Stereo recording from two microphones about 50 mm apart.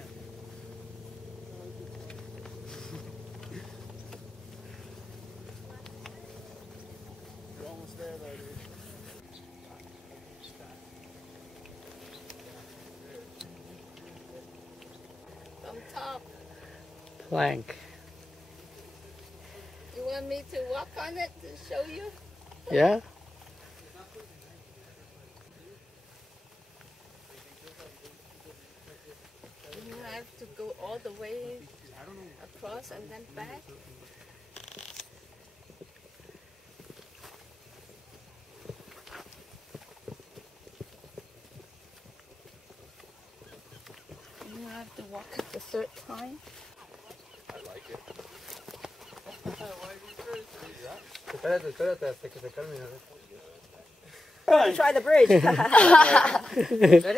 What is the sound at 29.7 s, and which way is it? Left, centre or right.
Speech, centre.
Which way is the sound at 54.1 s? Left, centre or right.
Centre.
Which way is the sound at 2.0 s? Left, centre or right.
Centre.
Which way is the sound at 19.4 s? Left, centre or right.
Centre.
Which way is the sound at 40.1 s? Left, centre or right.
Centre.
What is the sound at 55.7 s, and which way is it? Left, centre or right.
Speech, left.